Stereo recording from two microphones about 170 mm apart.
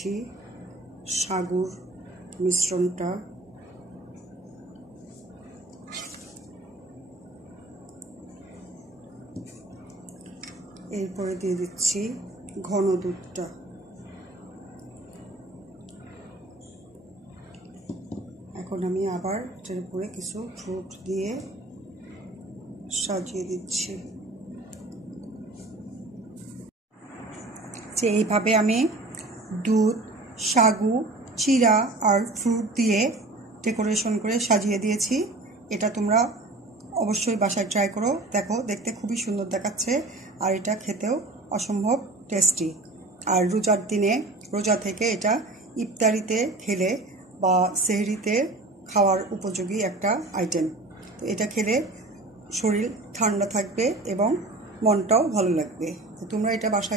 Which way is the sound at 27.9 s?
40° right (ahead or behind).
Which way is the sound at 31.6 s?
50° right (ahead or behind).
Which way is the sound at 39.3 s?
40° right (ahead or behind).